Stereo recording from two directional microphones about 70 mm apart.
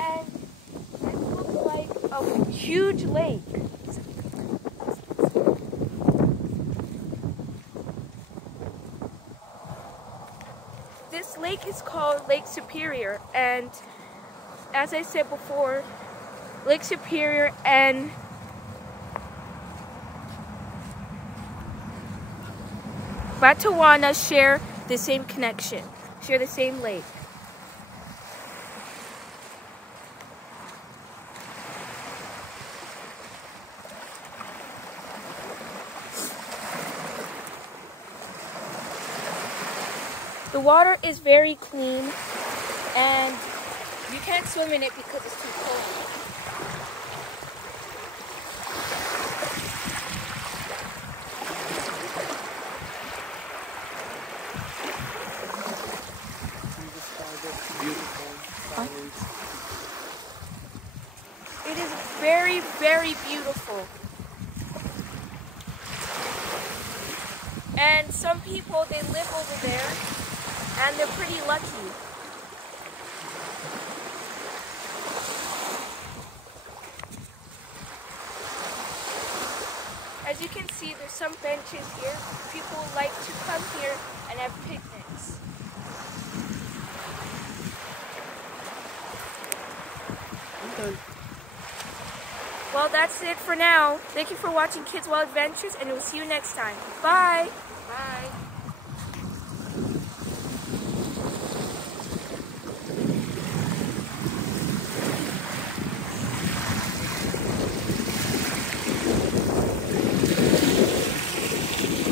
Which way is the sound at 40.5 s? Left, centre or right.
Left.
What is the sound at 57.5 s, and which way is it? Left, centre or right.
Stream, right.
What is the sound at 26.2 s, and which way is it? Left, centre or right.
Speech, left.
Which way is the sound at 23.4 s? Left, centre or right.
Centre.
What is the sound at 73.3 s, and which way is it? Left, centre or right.
Stream, right.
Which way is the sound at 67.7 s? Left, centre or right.
Right.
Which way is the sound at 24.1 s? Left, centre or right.
Centre.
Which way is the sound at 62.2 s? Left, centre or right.
Centre.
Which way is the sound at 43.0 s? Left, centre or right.
Left.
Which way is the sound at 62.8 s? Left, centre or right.
Centre.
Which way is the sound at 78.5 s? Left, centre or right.
Right.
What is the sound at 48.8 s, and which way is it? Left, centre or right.
Boat, left.